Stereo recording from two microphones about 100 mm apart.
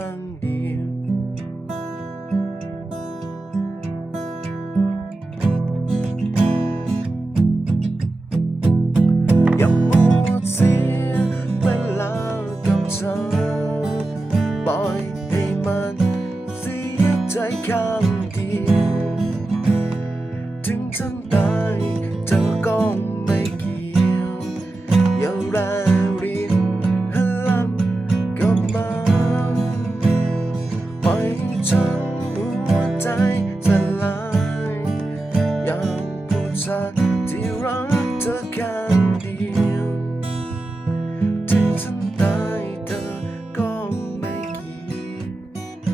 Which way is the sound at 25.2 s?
25° left (ahead or behind).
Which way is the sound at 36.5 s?
20° left (ahead or behind).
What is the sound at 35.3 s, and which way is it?
Music, centre (ahead or behind).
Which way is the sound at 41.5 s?
20° left (ahead or behind).